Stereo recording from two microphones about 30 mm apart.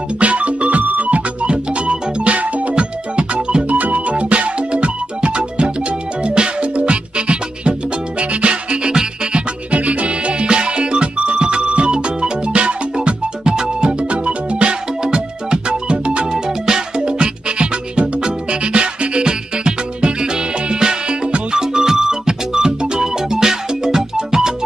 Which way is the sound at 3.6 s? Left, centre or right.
Right.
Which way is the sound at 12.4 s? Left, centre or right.
Right.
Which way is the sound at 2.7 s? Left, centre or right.
Right.